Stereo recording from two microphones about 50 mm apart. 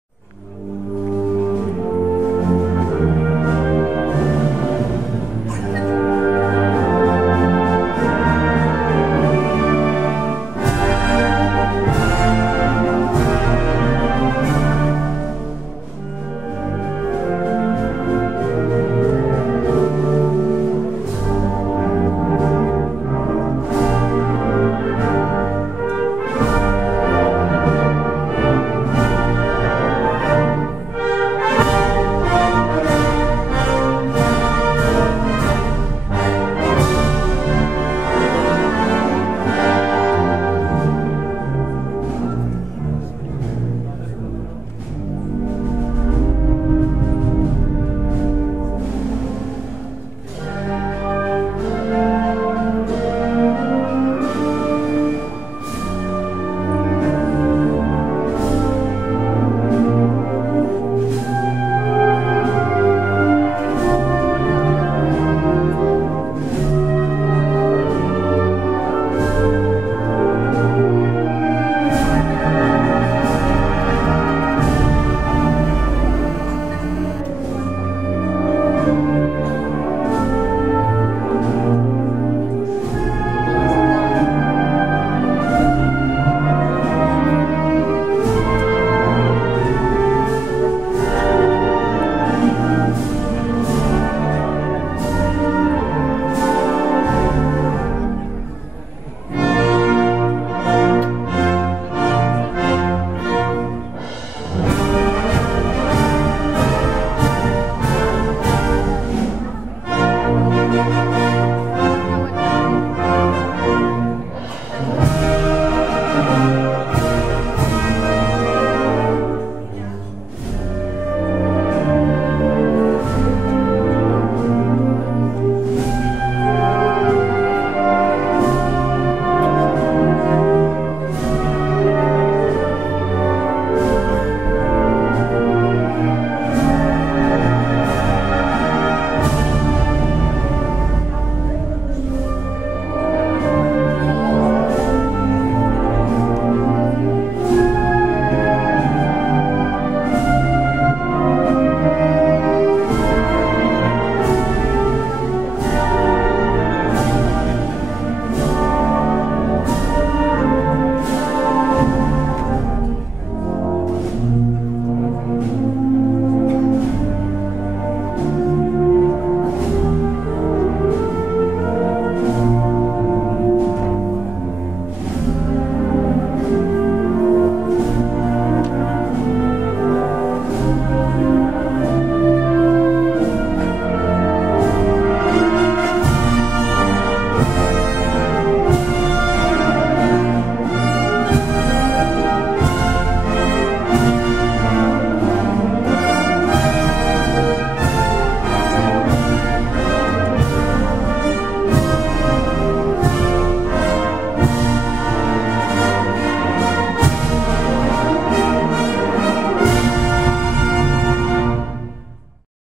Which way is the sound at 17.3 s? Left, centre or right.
Centre.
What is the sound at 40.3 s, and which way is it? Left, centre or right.
Music, right.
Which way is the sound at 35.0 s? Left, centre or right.
Centre.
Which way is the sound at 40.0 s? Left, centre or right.
Centre.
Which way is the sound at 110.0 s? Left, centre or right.
Right.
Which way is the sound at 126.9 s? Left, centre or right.
Centre.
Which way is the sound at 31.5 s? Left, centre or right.
Centre.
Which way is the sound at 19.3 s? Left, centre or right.
Centre.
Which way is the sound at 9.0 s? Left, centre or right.
Centre.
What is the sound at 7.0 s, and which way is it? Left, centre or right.
Music, centre.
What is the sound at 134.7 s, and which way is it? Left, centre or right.
Music, centre.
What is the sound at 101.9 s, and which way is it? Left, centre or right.
Music, right.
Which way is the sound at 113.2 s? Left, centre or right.
Right.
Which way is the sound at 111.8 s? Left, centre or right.
Left.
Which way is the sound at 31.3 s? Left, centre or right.
Centre.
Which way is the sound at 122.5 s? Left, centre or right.
Centre.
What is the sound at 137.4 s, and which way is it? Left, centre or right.
Music, centre.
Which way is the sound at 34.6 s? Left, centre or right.
Right.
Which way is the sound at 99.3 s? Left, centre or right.
Right.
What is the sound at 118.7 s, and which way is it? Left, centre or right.
Music, centre.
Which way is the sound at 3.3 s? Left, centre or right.
Centre.